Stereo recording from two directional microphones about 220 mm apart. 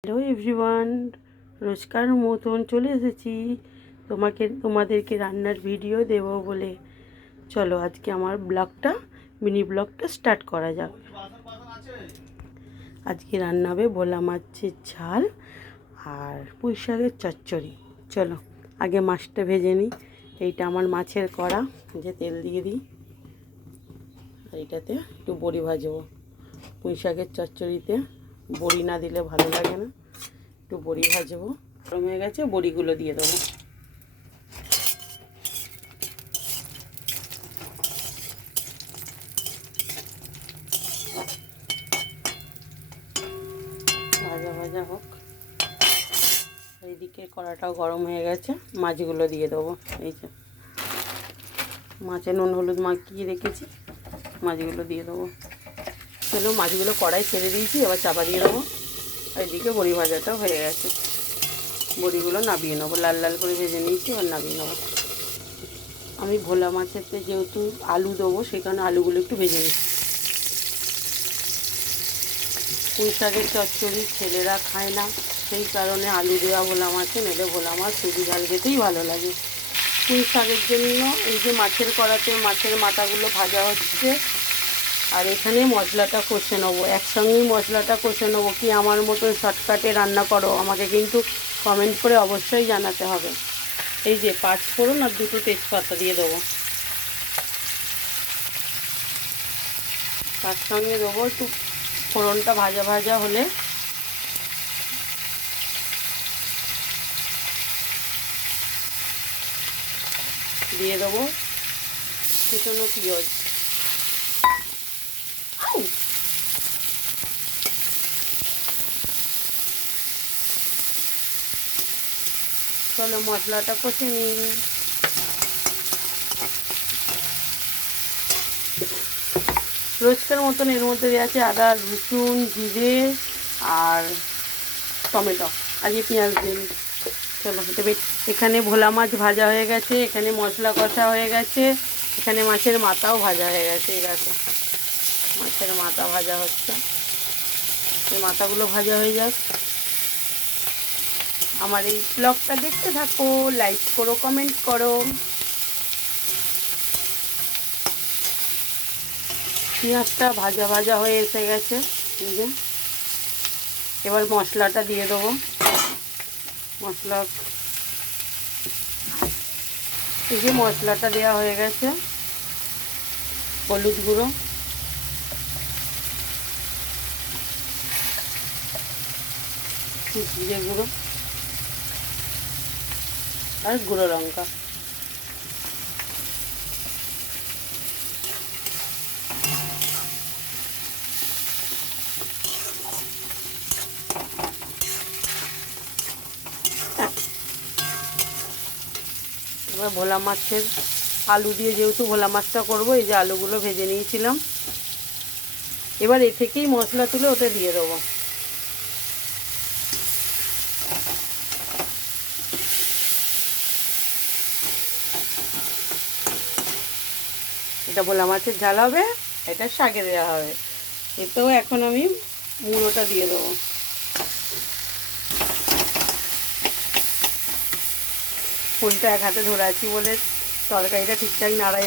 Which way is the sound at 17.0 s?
35° left (ahead or behind).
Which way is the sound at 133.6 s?
10° left (ahead or behind).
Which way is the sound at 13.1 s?
5° left (ahead or behind).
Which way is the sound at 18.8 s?
5° left (ahead or behind).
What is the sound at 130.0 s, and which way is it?
Speech, 15° left (ahead or behind).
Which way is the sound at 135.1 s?
10° left (ahead or behind).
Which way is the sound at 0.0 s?
10° left (ahead or behind).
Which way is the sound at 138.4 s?
5° left (ahead or behind).